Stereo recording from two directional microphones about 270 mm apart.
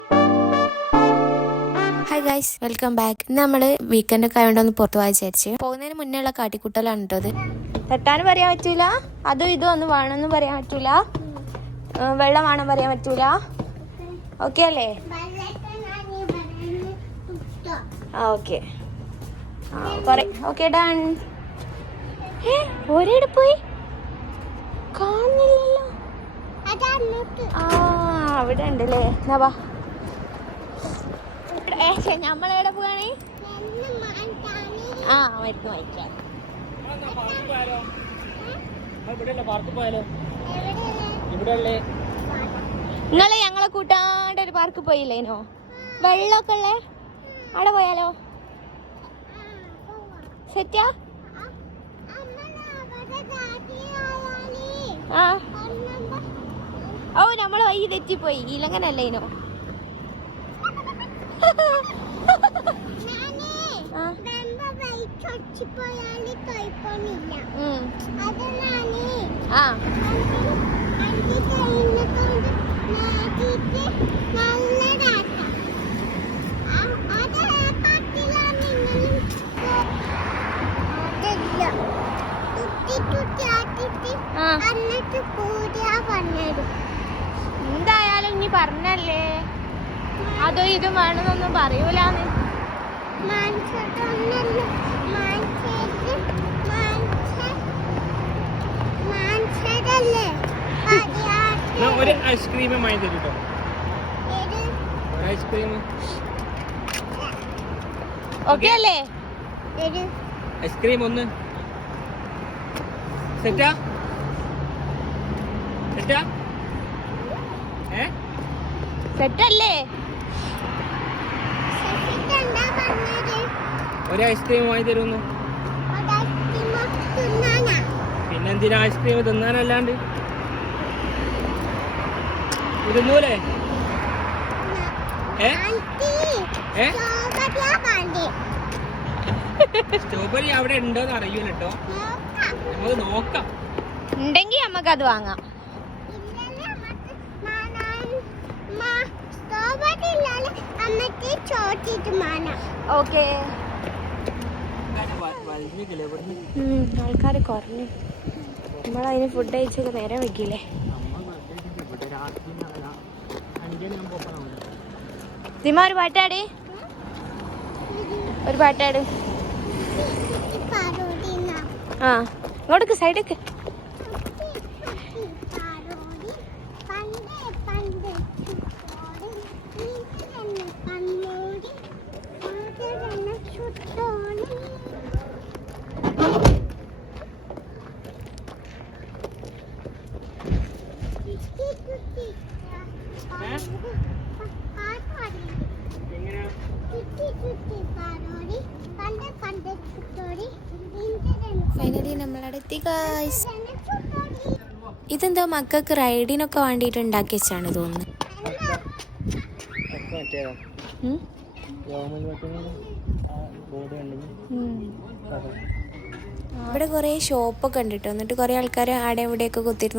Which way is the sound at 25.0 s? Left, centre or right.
Centre.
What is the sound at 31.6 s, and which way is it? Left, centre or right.
Speech, centre.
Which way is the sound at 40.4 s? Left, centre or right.
Centre.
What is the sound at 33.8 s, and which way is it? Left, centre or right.
A child's voice, centre.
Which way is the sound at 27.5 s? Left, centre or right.
Centre.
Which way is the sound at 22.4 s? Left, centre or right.
Centre.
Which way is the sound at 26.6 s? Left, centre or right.
Centre.